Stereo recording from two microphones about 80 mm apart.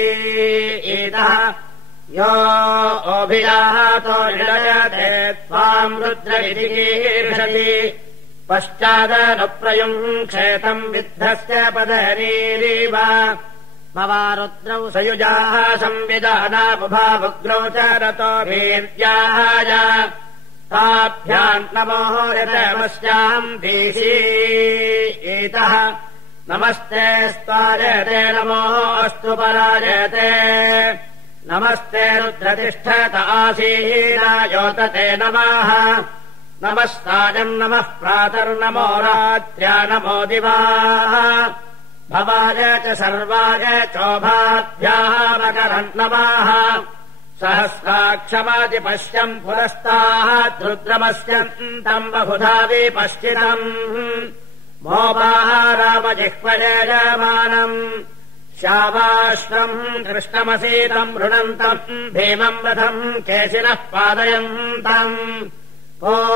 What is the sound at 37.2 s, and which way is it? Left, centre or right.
Mantra, right.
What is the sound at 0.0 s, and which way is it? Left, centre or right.
Mantra, right.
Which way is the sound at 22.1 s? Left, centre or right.
Right.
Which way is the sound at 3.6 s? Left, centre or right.
Right.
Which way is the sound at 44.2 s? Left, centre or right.
Right.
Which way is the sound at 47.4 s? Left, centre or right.
Right.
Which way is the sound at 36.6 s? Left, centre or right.
Centre.